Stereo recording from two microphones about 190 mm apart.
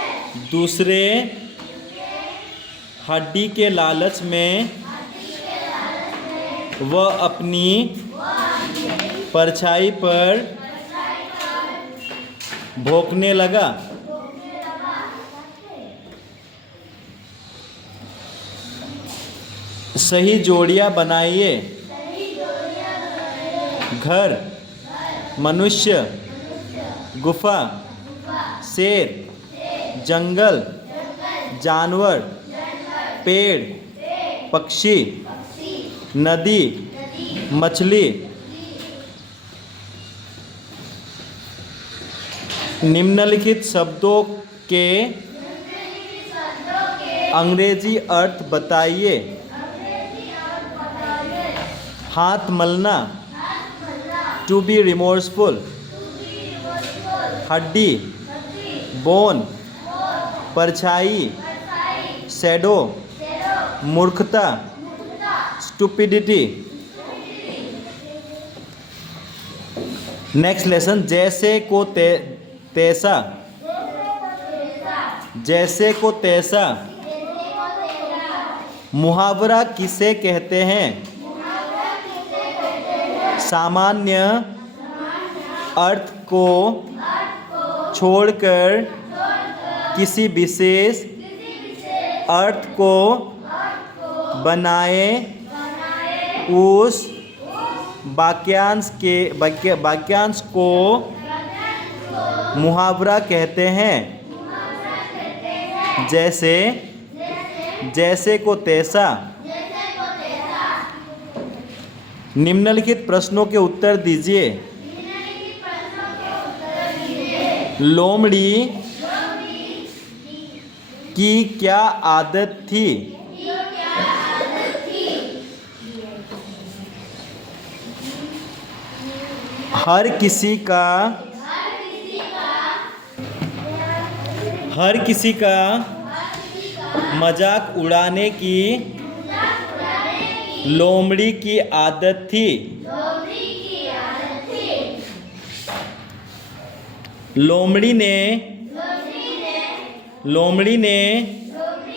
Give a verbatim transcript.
दूसरे हड्डी के लालच में वह अपनी परछाई पर भौंकने लगा। सही जोड़ियां बनाइए। घर, मनुष्य, गुफा, शेर, जंगल, जानवर, पेड़, पक्षी, नदी, मछली। निम्नलिखित शब्दों के अंग्रेजी अर्थ बताइए। हाथ मलना, टू बी रिमोर्सफुल। हड्डी, बोन। परछाई, शैडो। मूर्खता, स्टुपिडिटी। नेक्स्ट लेसन, जैसे को ते, तैसा। जैसे को तैसा मुहावरा किसे कहते हैं? सामान्य अर्थ को छोड़कर किसी विशेष अर्थ को बनाए उस वाक्यांश के वाक्य वाक्यांश को मुहावरा कहते हैं। जैसे जैसे को तैसा। निम्नलिखित प्रश्नों के उत्तर दीजिए। लोमड़ी की क्या आदत थी? हर किसी का हर किसी का मजाक उड़ाने की लोमड़ी की आदत थी। लोमड़ी ने लोमड़ी ने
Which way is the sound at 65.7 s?
20° left (ahead or behind).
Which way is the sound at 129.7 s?
20° left (ahead or behind).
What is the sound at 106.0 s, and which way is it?
Speech, 15° left (ahead or behind).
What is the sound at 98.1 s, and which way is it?
Speech, 15° left (ahead or behind).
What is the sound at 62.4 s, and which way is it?
A man's voice, 20° left (ahead or behind).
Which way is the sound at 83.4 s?
20° left (ahead or behind).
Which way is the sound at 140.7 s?
40° left (ahead or behind).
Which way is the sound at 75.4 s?
15° left (ahead or behind).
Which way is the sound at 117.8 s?
25° left (ahead or behind).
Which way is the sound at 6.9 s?
30° left (ahead or behind).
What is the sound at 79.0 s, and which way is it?
Speech, 20° left (ahead or behind).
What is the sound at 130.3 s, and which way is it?
Speech, 15° left (ahead or behind).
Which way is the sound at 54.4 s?
20° left (ahead or behind).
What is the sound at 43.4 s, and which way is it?
A man's voice, 25° left (ahead or behind).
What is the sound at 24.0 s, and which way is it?
A man's voice, 25° left (ahead or behind).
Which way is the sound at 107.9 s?
15° left (ahead or behind).